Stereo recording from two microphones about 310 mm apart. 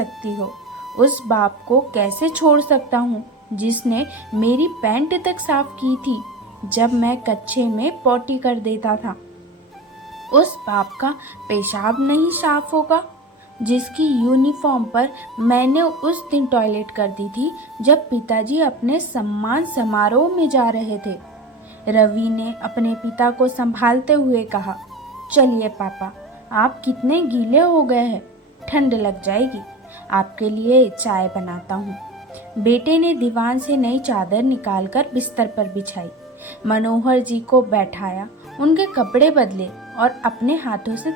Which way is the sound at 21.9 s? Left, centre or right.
Centre.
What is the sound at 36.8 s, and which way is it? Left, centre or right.
A woman's voice, centre.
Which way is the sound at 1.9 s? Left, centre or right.
Centre.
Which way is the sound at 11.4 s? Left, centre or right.
Centre.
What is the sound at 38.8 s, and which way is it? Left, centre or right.
A woman's voice, centre.